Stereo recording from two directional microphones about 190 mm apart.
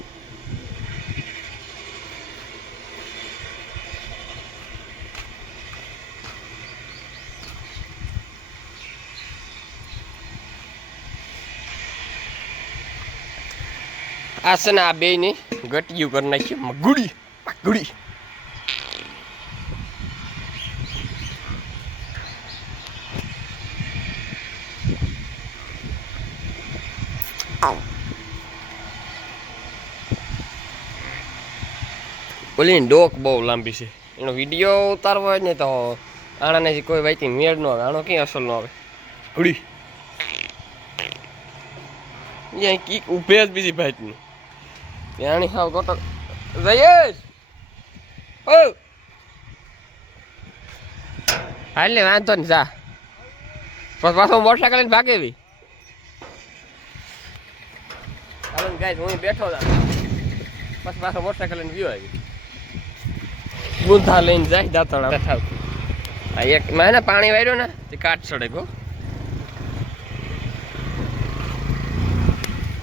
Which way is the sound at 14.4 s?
5° left (ahead or behind).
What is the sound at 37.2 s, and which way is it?
Speech, 5° right (ahead or behind).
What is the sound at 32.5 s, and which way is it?
Speech, 15° left (ahead or behind).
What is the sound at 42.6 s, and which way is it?
A man's voice, 10° left (ahead or behind).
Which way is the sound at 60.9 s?
Centre (ahead or behind).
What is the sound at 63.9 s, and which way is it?
Speech, 25° left (ahead or behind).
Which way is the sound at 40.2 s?
15° left (ahead or behind).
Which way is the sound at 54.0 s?
25° left (ahead or behind).